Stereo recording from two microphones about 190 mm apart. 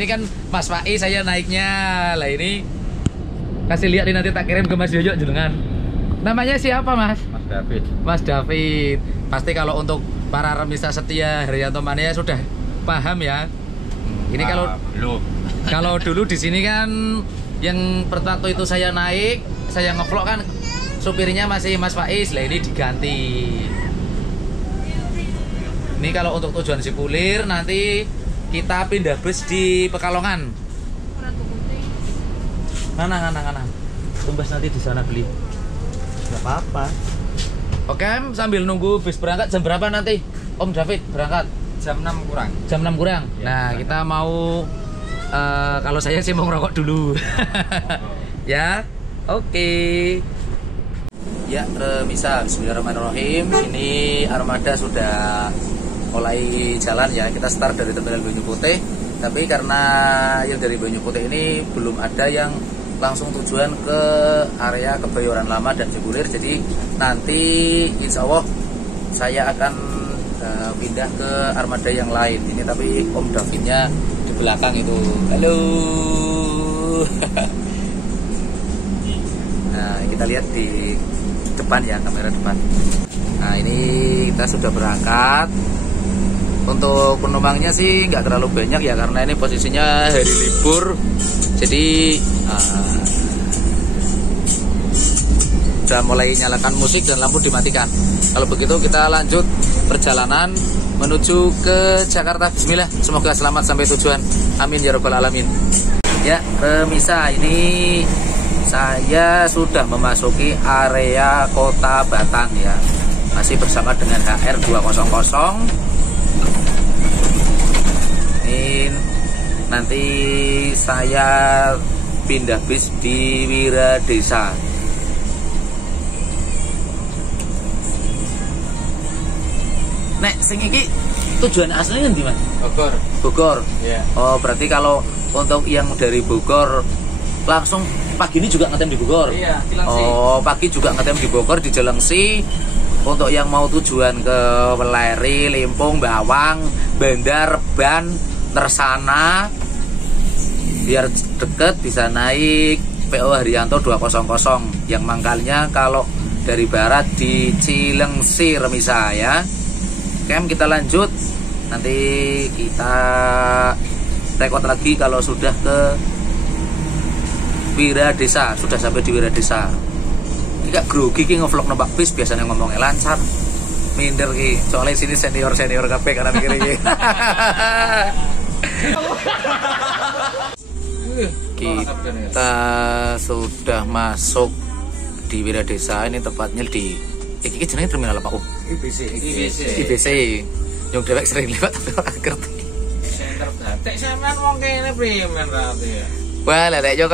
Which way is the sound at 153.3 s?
5° left (ahead or behind).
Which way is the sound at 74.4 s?
35° left (ahead or behind).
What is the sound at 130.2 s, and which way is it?
A woman's voice, 10° left (ahead or behind).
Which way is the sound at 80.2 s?
15° left (ahead or behind).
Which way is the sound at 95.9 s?
15° left (ahead or behind).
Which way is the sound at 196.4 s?
Centre (ahead or behind).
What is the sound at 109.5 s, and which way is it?
Speech, 5° left (ahead or behind).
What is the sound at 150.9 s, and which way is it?
Speech, 5° left (ahead or behind).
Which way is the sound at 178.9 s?
Centre (ahead or behind).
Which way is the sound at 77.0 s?
35° left (ahead or behind).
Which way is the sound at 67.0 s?
15° left (ahead or behind).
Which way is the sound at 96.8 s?
25° left (ahead or behind).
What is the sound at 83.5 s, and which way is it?
Speech, 15° left (ahead or behind).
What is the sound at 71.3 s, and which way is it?
Speech, 10° left (ahead or behind).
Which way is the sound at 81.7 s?
15° left (ahead or behind).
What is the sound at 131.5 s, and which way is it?
Speech, 25° left (ahead or behind).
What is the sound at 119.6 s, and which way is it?
Speech, 10° left (ahead or behind).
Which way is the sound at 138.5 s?
30° left (ahead or behind).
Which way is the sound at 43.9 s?
Centre (ahead or behind).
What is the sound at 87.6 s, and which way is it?
Speech, 15° left (ahead or behind).